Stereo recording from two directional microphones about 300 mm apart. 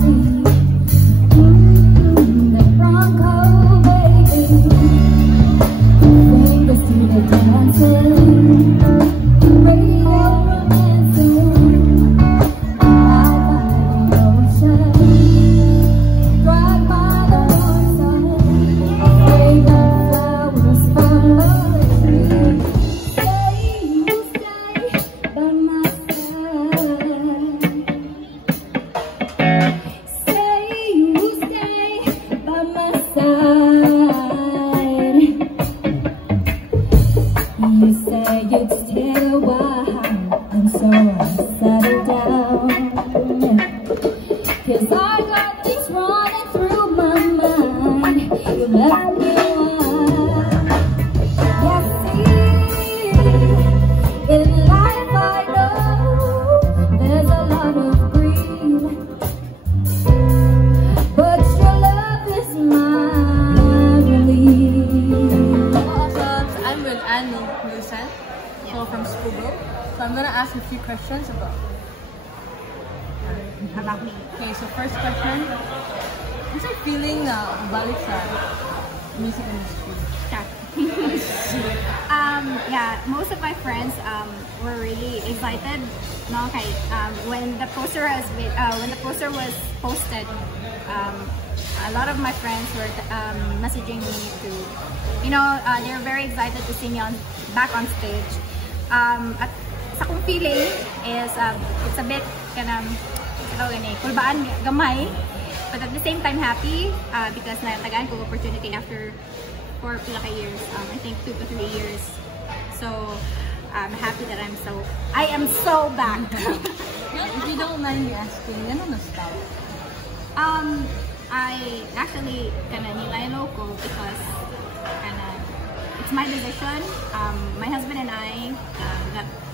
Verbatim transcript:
So I'm gonna ask a few questions about you. Okay, so first question. What's your feeling now balik sa music industry? um, yeah, most of my friends um, were really excited. No, okay, um, when the poster was uh, when the poster was posted, um, a lot of my friends were um, messaging me to, you know, uh, they're very excited to see me on back on stage. Um, at sa kong feeling is uh, it's a bit kanang kulbaan gamay, but at the same time happy uh, because natagaan ko opportunity after for pila ka years, um, I think two to three years. So I'm happy that I'm so I am so back. If you don't mind me asking, ano na style? Um, I actually kana nilaylo ko because kana it's my decision. Um, my husband and I um, got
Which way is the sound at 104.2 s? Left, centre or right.
Centre.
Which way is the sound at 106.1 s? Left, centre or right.
Centre.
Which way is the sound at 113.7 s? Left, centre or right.
Centre.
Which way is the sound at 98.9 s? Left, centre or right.
Centre.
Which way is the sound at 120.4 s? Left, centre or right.
Centre.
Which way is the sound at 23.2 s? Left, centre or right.
Centre.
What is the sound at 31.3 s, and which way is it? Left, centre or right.
Music, left.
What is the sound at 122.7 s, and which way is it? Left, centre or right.
A woman's voice, centre.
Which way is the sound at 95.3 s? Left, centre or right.
Centre.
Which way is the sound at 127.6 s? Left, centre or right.
Centre.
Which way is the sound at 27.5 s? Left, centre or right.
Centre.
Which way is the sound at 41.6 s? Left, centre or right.
Centre.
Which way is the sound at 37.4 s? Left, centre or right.
Centre.